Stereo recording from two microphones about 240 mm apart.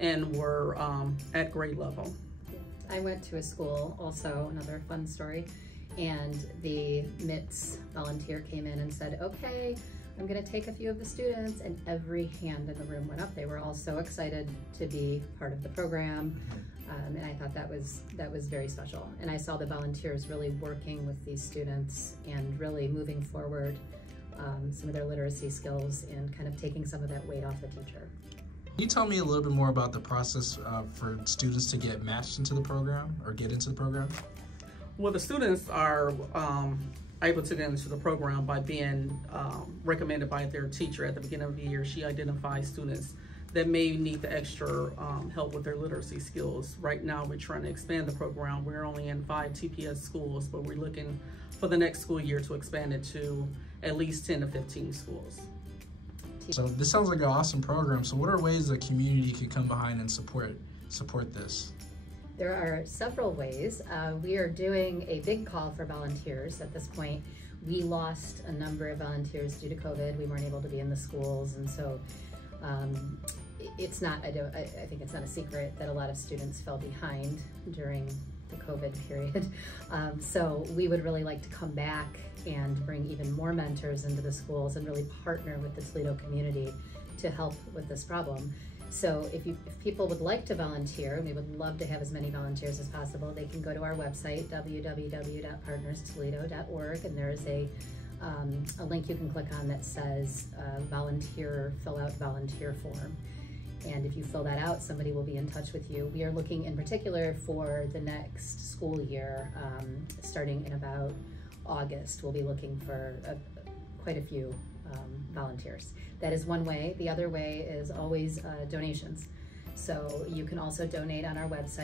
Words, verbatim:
and were um, at grade level. I went to a school, also another fun story, and the M I T S volunteer came in and said, okay, I'm gonna take a few of the students, and every hand in the room went up. They were all so excited to be part of the program. Um, and I thought that was that was very special. And I saw the volunteers really working with these students and really moving forward um, some of their literacy skills and kind of taking some of that weight off the teacher. Can you tell me a little bit more about the process uh, for students to get matched into the program or get into the program? Well, the students are um, able to get into the program by being um, recommended by their teacher at the beginning of the year. She identifies students that may need the extra um, help with their literacy skills. Right now, we're trying to expand the program. We're only in five T P S schools, but we're looking for the next school year to expand it to at least ten to fifteen schools. So this sounds like an awesome program. So what are ways the community can come behind and support support this? There are several ways. Uh, we are doing a big call for volunteers at this point. We lost a number of volunteers due to COVID. We weren't able to be in the schools, and so um, it's not, I, don't, I, I think it's not a secret that a lot of students fell behind during the COVID period. Um, so we would really like to come back and bring even more mentors into the schools and really partner with the Toledo community to help with this problem. So if, you, if people would like to volunteer, and we would love to have as many volunteers as possible, they can go to our website, w w w dot partners toledo dot org, and there is a, um, a link you can click on that says uh, volunteer, fill out volunteer form. And if you fill that out, somebody will be in touch with you. We are looking in particular for the next school year, um, starting in about August. We'll be looking for a, quite a few um, volunteers. That is one way. The other way is always uh, donations. So you can also donate on our website.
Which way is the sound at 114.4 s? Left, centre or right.
Centre.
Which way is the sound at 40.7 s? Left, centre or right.
Centre.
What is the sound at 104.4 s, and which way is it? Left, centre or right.
Speech, centre.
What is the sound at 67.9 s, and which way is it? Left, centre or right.
A woman's voice, centre.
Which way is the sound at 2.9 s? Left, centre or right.
Centre.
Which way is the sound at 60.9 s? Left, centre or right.
Centre.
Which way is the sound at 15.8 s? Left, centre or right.
Centre.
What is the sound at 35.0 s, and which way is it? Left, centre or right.
Speech, centre.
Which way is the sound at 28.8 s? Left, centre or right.
Centre.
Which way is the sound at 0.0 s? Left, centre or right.
Centre.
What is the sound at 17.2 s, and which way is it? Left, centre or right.
A woman's voice, centre.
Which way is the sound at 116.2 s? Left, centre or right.
Centre.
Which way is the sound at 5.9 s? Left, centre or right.
Centre.